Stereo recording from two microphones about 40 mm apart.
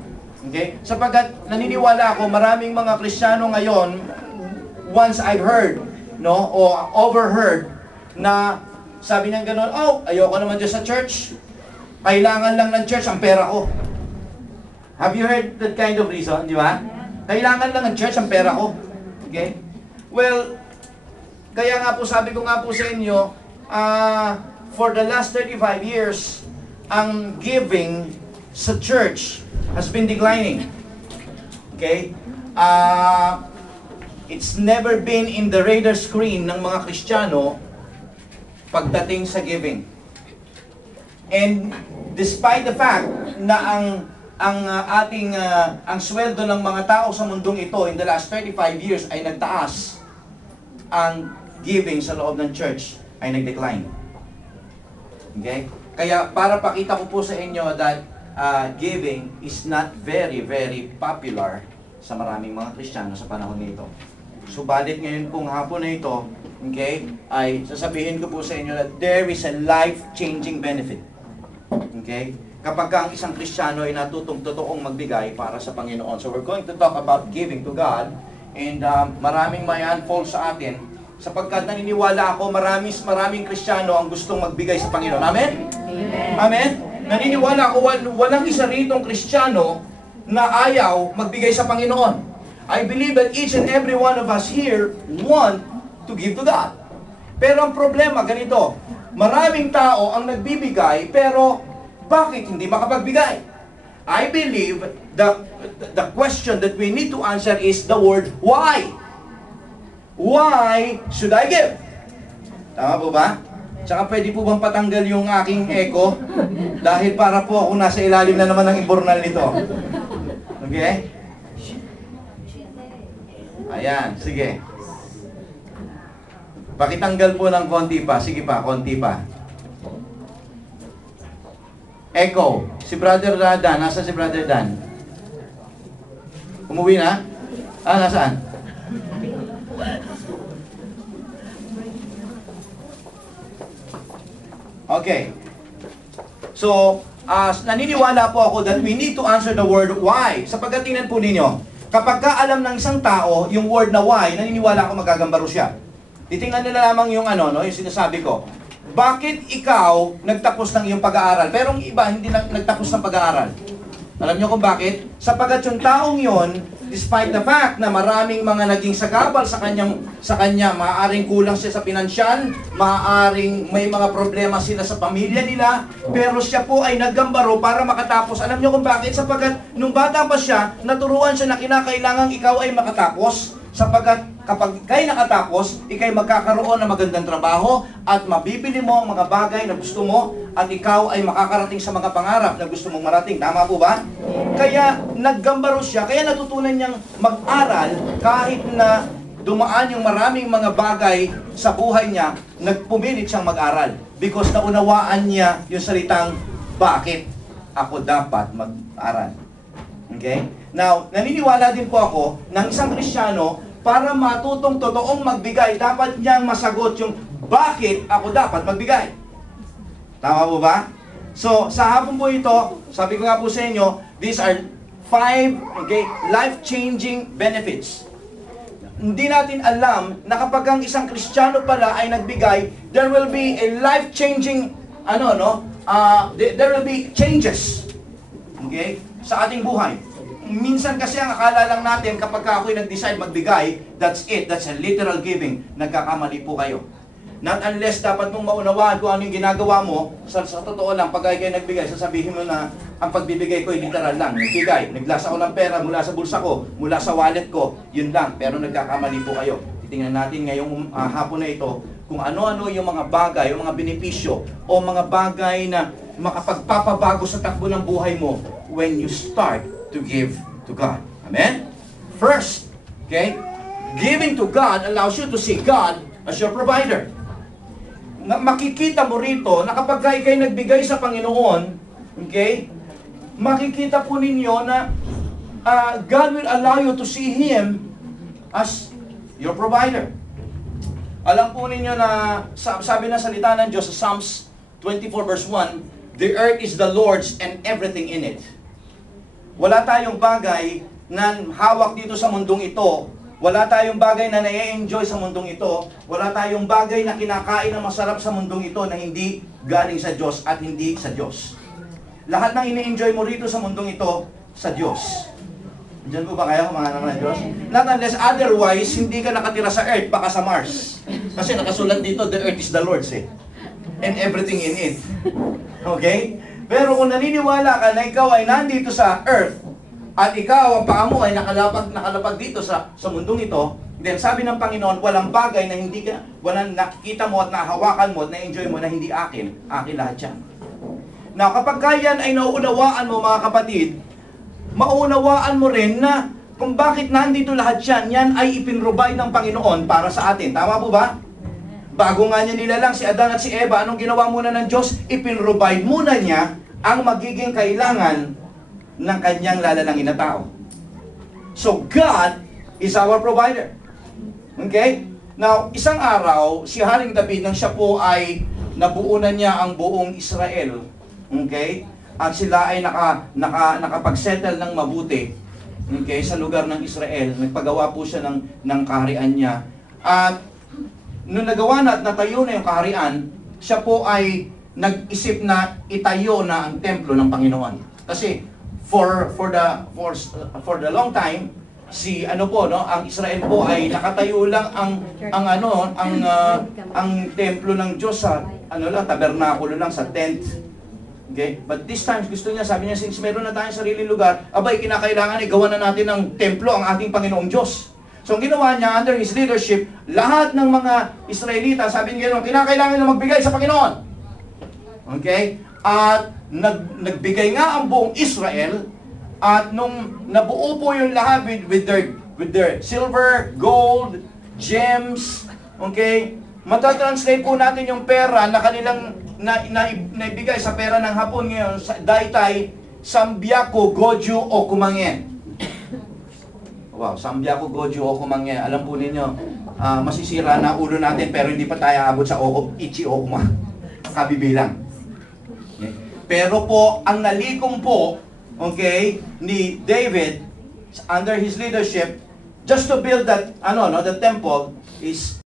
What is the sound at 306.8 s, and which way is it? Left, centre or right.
A man's voice, left.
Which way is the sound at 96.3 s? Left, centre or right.
Centre.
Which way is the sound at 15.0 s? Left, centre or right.
Centre.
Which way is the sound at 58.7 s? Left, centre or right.
Left.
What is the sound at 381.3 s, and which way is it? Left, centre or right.
A man's voice, centre.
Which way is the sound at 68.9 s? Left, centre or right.
Centre.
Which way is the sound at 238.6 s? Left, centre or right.
Centre.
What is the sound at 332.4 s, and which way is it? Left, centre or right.
A man's voice, left.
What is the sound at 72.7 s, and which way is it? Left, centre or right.
A man's voice, centre.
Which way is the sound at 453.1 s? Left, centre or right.
Centre.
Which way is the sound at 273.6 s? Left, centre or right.
Centre.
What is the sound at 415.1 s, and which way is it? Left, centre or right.
A man's voice, centre.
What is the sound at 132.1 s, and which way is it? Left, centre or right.
A man's voice, centre.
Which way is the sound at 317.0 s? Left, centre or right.
Centre.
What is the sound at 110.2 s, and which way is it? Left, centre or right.
A man's voice, centre.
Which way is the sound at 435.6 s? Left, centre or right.
Left.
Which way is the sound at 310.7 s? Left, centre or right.
Left.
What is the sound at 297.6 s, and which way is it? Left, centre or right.
A man's voice, left.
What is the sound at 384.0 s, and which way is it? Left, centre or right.
A man's voice, centre.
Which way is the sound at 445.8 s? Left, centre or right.
Left.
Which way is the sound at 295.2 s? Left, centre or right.
Left.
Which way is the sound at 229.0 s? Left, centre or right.
Centre.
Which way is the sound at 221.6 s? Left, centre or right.
Centre.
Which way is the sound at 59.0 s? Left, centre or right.
Centre.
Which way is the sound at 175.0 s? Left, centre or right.
Centre.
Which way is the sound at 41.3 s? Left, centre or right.
Centre.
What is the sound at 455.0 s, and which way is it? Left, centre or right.
Speech, centre.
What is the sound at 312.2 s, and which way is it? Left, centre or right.
A man's voice, left.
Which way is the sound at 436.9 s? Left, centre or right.
Centre.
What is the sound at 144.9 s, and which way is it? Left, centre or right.
A man's voice, centre.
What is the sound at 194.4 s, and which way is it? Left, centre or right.
A man's voice, centre.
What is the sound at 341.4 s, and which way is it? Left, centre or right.
A man's voice, centre.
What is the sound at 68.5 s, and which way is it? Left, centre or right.
A man's voice, centre.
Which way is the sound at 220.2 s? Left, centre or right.
Centre.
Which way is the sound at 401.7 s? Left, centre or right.
Centre.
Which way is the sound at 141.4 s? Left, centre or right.
Left.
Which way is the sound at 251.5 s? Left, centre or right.
Centre.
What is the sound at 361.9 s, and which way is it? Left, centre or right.
A man's voice, centre.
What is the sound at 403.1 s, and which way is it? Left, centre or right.
A man's voice, centre.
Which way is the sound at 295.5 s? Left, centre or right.
Centre.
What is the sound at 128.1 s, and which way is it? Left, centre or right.
A man's voice, centre.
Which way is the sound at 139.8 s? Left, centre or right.
Centre.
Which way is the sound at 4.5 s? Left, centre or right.
Centre.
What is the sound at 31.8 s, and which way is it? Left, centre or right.
A man's voice, centre.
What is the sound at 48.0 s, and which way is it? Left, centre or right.
A man's voice, centre.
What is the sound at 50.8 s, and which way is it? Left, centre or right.
A woman's voice, centre.